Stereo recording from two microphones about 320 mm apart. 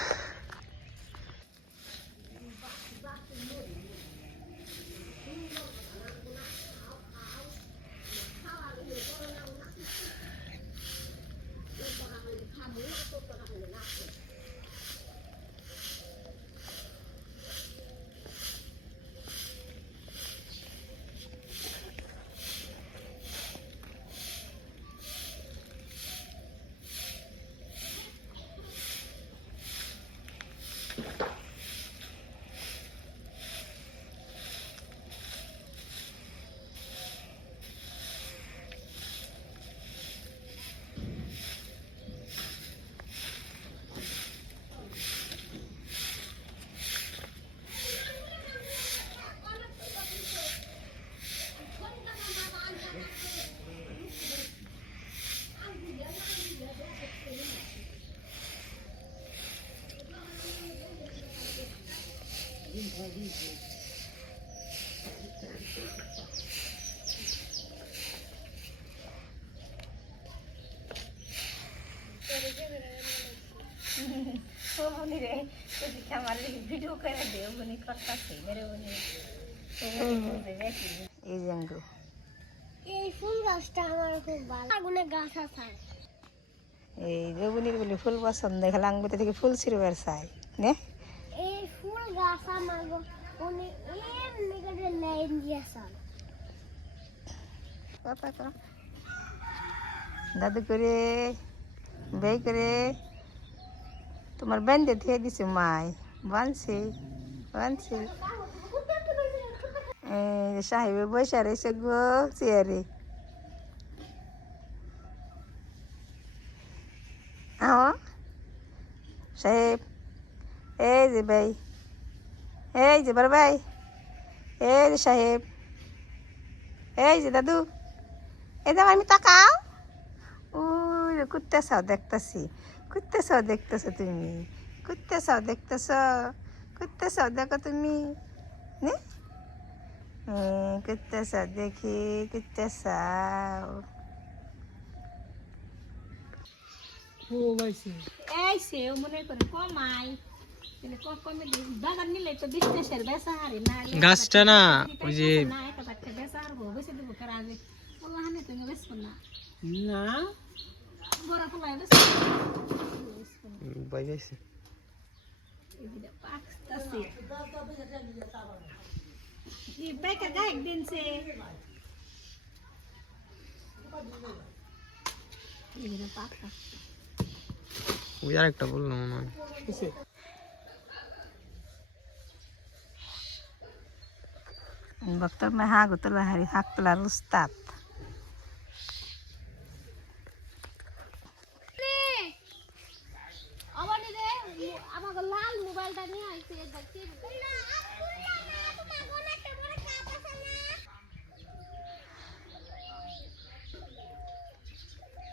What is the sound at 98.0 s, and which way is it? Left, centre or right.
Speech, left.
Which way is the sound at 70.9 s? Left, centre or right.
Centre.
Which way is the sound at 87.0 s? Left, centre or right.
Centre.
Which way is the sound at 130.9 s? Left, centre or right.
Centre.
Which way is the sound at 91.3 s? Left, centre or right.
Centre.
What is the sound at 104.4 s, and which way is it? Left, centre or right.
A woman's voice, centre.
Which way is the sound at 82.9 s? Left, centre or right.
Right.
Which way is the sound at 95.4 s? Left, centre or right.
Centre.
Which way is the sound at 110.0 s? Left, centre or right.
Centre.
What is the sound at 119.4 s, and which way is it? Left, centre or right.
A woman's voice, centre.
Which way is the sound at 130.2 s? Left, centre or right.
Centre.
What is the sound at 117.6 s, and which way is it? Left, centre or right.
Speech, centre.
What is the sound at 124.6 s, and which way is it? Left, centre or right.
A woman's voice, centre.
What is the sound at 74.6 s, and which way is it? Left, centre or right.
A woman's voice, centre.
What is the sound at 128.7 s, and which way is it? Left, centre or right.
A woman's voice, centre.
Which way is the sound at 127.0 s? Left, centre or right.
Centre.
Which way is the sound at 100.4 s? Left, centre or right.
Centre.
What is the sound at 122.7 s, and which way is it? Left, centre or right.
A woman's voice, centre.